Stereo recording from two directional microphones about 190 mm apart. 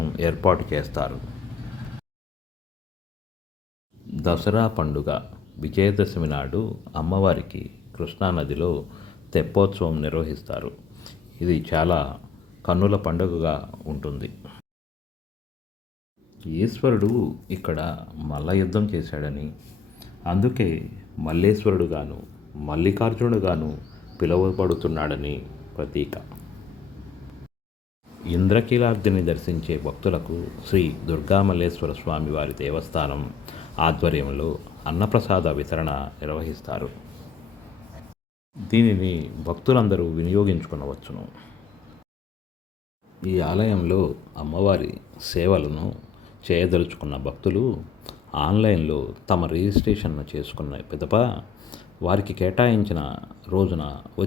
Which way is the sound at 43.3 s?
20° left (ahead or behind).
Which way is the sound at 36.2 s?
25° left (ahead or behind).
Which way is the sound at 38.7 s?
15° left (ahead or behind).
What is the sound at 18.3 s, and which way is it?
Speech, 20° left (ahead or behind).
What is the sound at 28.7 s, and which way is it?
Speech, 35° left (ahead or behind).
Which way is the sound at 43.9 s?
45° left (ahead or behind).